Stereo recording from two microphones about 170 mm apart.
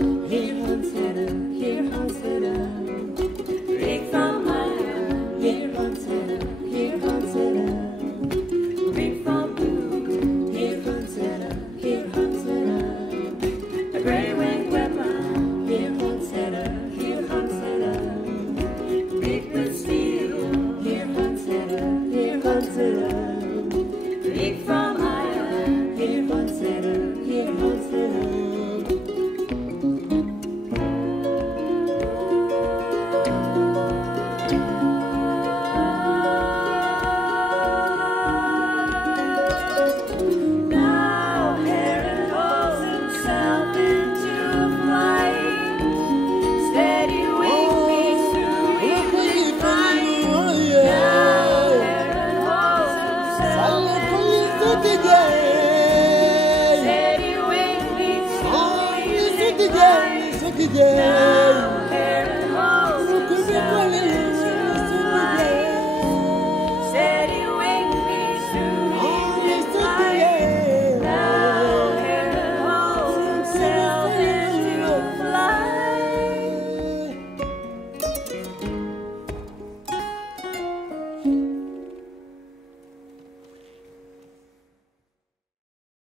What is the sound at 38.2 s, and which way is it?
Music, 10° right (ahead or behind).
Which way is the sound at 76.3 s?
35° right (ahead or behind).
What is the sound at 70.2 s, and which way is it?
Music, 40° right (ahead or behind).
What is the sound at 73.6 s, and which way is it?
Music, 10° right (ahead or behind).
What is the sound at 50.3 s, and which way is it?
Music, 35° right (ahead or behind).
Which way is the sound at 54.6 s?
35° right (ahead or behind).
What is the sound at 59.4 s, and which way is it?
Music, 40° right (ahead or behind).